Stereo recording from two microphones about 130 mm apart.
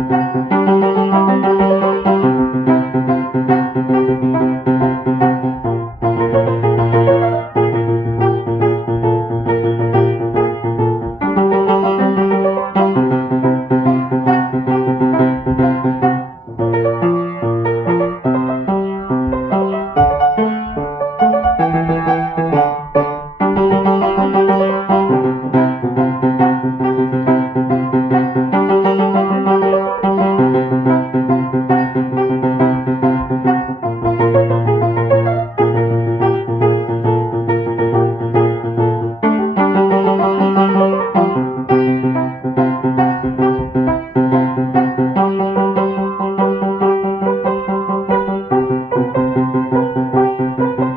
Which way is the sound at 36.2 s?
40° left (ahead or behind).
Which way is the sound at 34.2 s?
35° left (ahead or behind).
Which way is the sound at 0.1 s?
40° left (ahead or behind).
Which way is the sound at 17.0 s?
35° left (ahead or behind).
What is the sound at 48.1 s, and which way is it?
Music, 40° left (ahead or behind).